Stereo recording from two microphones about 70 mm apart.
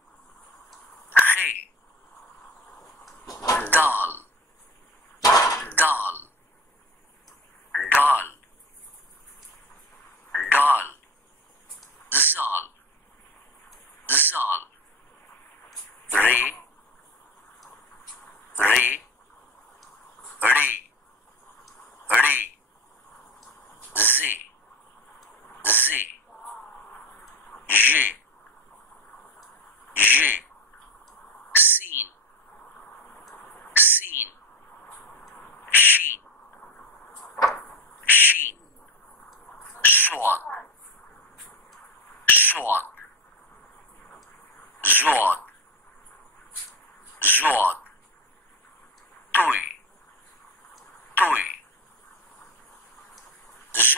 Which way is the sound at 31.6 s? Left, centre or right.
Left.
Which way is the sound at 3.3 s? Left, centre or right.
Left.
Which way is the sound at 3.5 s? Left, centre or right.
Left.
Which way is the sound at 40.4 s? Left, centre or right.
Left.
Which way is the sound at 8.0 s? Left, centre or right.
Left.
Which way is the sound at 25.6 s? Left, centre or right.
Left.